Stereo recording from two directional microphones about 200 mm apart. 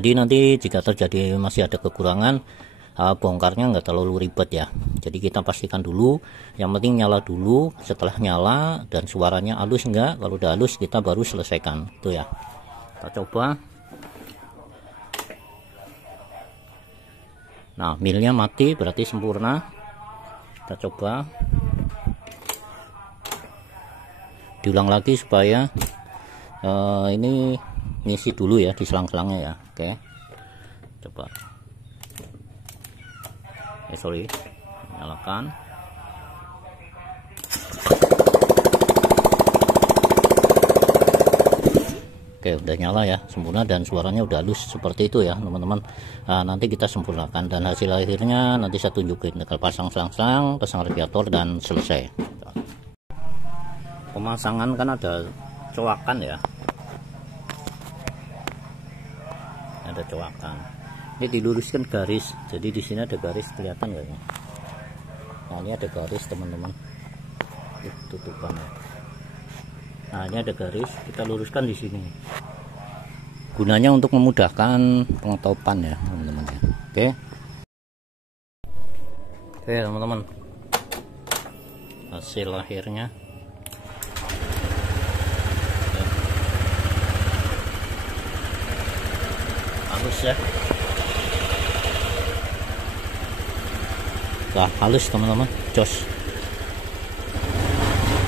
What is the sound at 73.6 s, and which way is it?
Speech, 35° right (ahead or behind).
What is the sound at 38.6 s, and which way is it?
Vehicle, centre (ahead or behind).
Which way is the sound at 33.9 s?
10° right (ahead or behind).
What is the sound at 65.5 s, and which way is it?
Speech, 20° right (ahead or behind).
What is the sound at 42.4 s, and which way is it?
Speech, 30° right (ahead or behind).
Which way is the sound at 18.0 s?
35° right (ahead or behind).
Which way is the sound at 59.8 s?
5° right (ahead or behind).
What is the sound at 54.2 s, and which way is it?
Speech, 15° right (ahead or behind).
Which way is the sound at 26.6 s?
30° right (ahead or behind).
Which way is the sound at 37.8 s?
15° right (ahead or behind).